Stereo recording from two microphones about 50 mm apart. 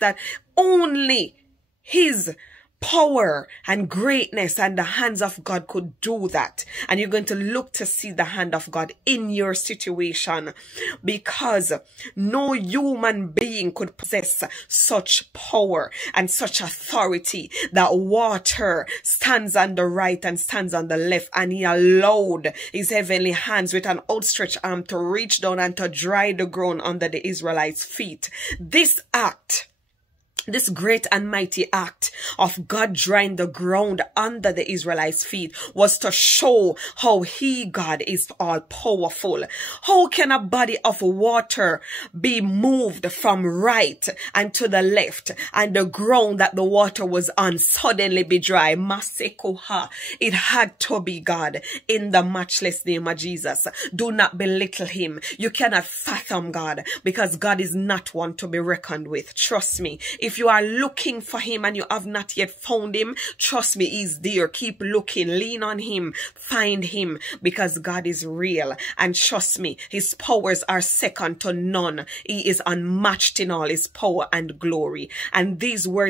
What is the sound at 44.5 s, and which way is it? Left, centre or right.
Speech, left.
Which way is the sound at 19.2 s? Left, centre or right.
Left.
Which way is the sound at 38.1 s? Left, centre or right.
Left.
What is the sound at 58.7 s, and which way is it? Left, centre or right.
Speech, left.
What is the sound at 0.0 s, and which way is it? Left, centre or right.
Speech, left.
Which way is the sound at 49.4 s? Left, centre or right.
Centre.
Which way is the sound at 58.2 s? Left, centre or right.
Centre.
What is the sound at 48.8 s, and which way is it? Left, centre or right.
Speech, left.